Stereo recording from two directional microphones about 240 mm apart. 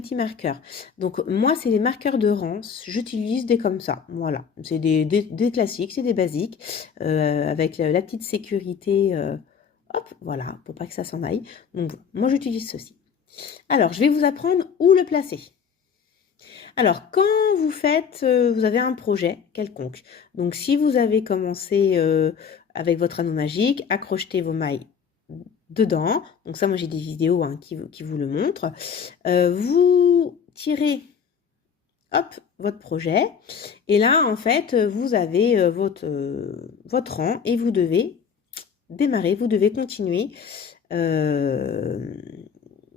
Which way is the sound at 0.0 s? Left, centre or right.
Left.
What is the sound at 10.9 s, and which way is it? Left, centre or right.
Speech, left.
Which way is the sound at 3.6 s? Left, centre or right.
Left.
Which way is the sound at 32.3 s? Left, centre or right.
Left.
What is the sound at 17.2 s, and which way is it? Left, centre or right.
Speech, left.